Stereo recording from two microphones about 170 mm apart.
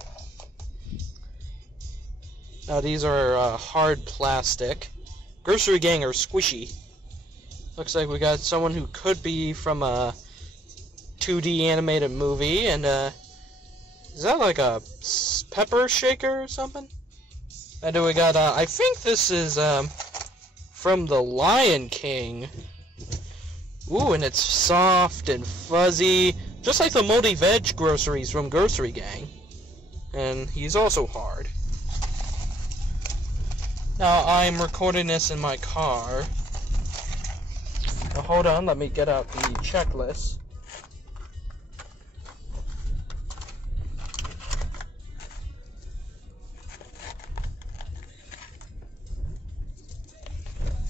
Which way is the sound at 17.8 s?
5° left (ahead or behind).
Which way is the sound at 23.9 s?
Centre (ahead or behind).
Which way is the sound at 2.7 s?
Centre (ahead or behind).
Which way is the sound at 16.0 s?
Centre (ahead or behind).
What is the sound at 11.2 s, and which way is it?
Speech, centre (ahead or behind).